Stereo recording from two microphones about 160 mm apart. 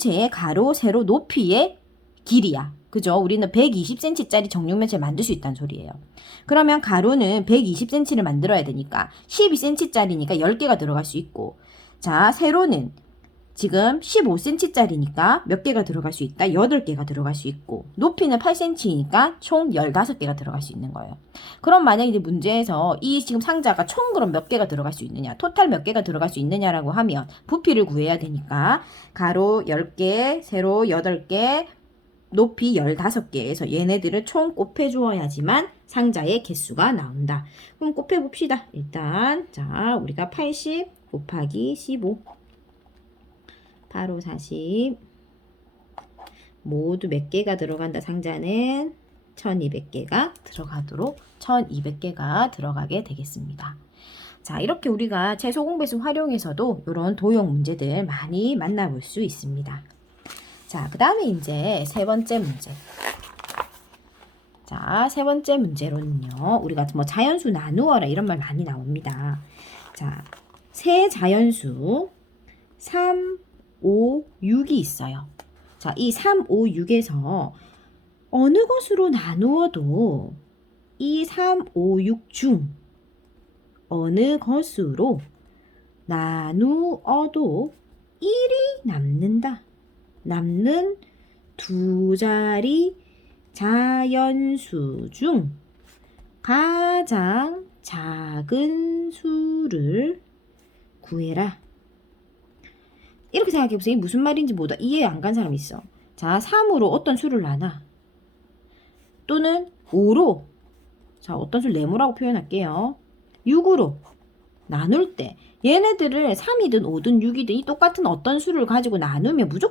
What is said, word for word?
의 가로, 세로, 높이의 길이야. 그죠? 우리는 백이십 센티미터짜리 정육면체를 만들 수 있다는 소리예요. 그러면 가로는 백이십 센티미터를 만들어야 되니까 십이 센티미터짜리니까 열 개가 들어갈 수 있고, 자, 세로는 지금 십오 센티미터짜리니까 몇 개가 들어갈 수 있다? 여덟 개가 들어갈 수 있고, 높이는 팔 센티미터니까 총 열다섯 개가 들어갈 수 있는 거예요. 그럼 만약에 이제 문제에서 이 지금 상자가 총 그럼 몇 개가 들어갈 수 있느냐, 토탈 몇 개가 들어갈 수 있느냐라고 하면 부피를 구해야 되니까 가로 열 개, 세로 여덟 개, 높이 열다섯 개에서 얘네들을 총 곱해 주어야지만 상자의 개수가 나온다. 그럼 곱해 봅시다. 일단 자, 우리가 팔십 곱하기 십오, 팔오 사십, 모두 몇 개가 들어간다? 상자는 천이백 개가 들어가도록 천이백 개가 들어가게 되겠습니다. 자, 이렇게 우리가 채소 공배수 활용해서도 이런 도형 문제들 많이 만나볼 수 있습니다. 자, 그 다음에 이제 세 번째 문제. 자, 세 번째 문제로는요, 우리가 뭐 자연수 나누어라 이런 말 많이 나옵니다. 자, 세 자연수 삼, 오, 육이 있어요. 자, 이 삼, 오, 육에서 어느 것으로 나누어도 이 삼, 오, 육 중 어느 것으로 나누어도 일이 남는다. 남는 두 자리 자연수 중 가장 작은 수를 구해라. 이렇게 생각해보세요. 무슨 말인지 모두 이해 안 간 사람 있어. 자, 삼으로 어떤 수를 나눠? 또는 오로, 자, 어떤 수를 네모라고 표현할게요. 육으로 나눌 때 얘네들을 삼이든 오든 육이든 이 똑같은 어떤 수를 가지고 나누면 무조건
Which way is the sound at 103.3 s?
45° left (ahead or behind).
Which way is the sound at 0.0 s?
30° left (ahead or behind).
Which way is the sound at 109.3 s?
40° left (ahead or behind).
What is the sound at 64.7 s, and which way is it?
Speech, 35° left (ahead or behind).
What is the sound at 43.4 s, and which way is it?
Speech, 40° left (ahead or behind).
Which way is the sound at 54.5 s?
10° left (ahead or behind).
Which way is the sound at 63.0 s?
10° left (ahead or behind).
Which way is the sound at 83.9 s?
40° left (ahead or behind).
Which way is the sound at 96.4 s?
40° left (ahead or behind).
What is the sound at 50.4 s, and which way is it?
Speech, 30° left (ahead or behind).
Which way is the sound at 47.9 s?
45° left (ahead or behind).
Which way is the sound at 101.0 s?
50° left (ahead or behind).